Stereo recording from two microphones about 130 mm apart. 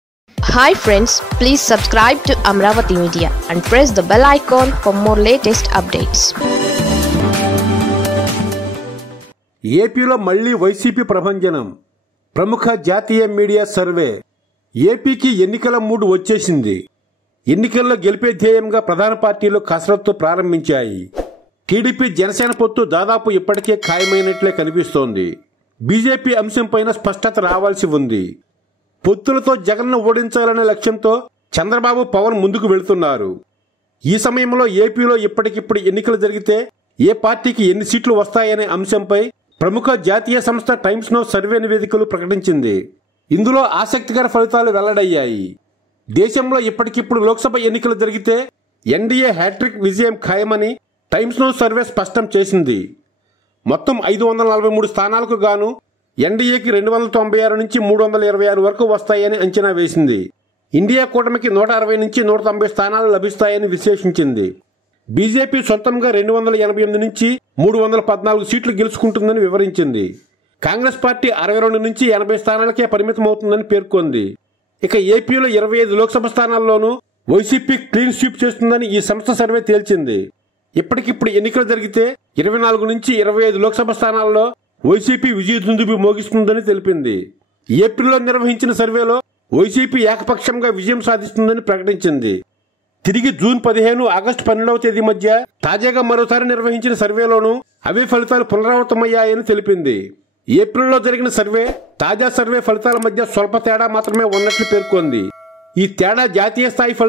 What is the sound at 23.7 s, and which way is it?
Speech, centre (ahead or behind).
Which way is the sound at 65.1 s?
40° right (ahead or behind).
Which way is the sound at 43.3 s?
30° right (ahead or behind).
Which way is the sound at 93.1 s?
75° right (ahead or behind).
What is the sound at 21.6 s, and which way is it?
A man's voice, 40° right (ahead or behind).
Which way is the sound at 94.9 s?
45° right (ahead or behind).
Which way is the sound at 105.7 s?
40° right (ahead or behind).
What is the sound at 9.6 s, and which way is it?
A man's voice, 35° right (ahead or behind).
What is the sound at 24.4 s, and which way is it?
A man's voice, 40° right (ahead or behind).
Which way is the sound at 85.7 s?
45° right (ahead or behind).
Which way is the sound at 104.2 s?
Centre (ahead or behind).